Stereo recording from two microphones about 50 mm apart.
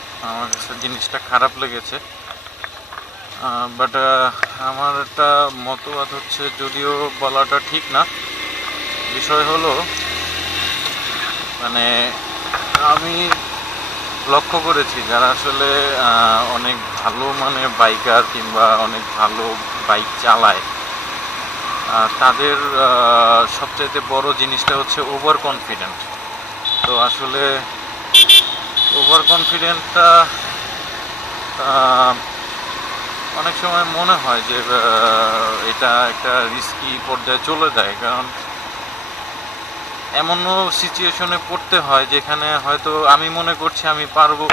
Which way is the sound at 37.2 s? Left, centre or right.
Left.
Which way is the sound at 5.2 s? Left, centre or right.
Left.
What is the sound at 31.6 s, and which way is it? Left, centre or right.
Speech, left.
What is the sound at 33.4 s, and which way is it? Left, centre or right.
Speech, left.